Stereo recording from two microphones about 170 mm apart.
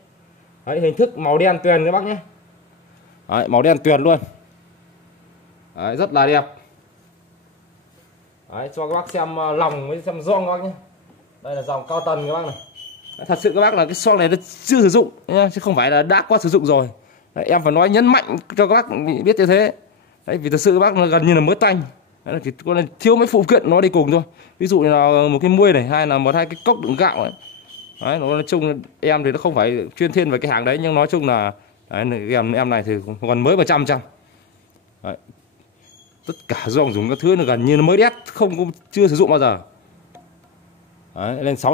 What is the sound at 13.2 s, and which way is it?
Speech, 60° left (ahead or behind).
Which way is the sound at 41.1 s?
45° left (ahead or behind).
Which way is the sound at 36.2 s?
70° left (ahead or behind).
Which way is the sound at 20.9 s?
70° left (ahead or behind).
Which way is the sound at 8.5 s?
40° left (ahead or behind).